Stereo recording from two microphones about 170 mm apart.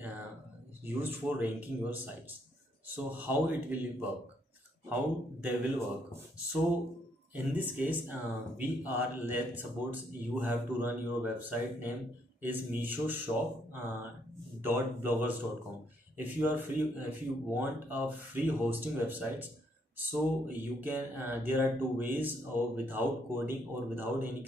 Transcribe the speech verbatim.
uh, used for ranking your sites. So how it will work, how they will work. So in this case, uh, we are, let's suppose you have to run your website name is Meesho shop uh, dot bloggers dot com. If you are free, if you want a free hosting websites, so you can uh, there are two ways, or without coding or without any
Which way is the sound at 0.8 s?
10° right (ahead or behind).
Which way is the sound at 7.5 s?
10° right (ahead or behind).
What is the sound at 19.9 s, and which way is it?
Mantra, 10° right (ahead or behind).